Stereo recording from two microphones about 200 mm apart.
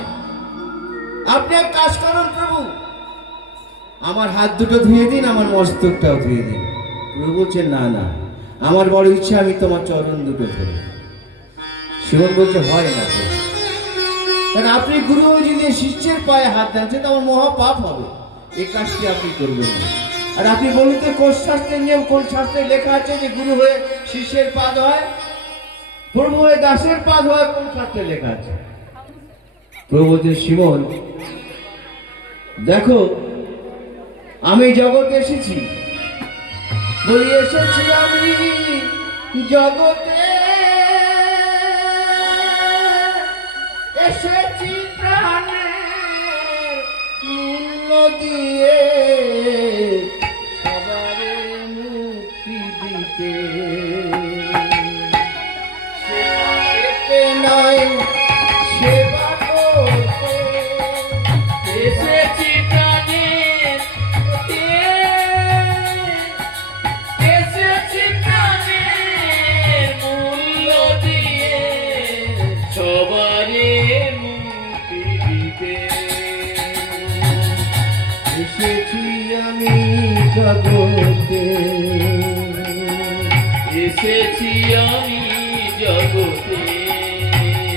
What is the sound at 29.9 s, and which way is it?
A man's voice, 55° right (ahead or behind).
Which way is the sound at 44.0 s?
55° right (ahead or behind).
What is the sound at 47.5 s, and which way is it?
Music, 55° right (ahead or behind).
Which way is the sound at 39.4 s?
55° right (ahead or behind).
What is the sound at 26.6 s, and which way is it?
A man's voice, 50° right (ahead or behind).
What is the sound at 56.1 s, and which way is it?
Music, 55° right (ahead or behind).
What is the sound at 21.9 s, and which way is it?
A man's voice, 50° right (ahead or behind).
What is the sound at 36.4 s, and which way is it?
Music, 50° right (ahead or behind).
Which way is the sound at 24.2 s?
60° right (ahead or behind).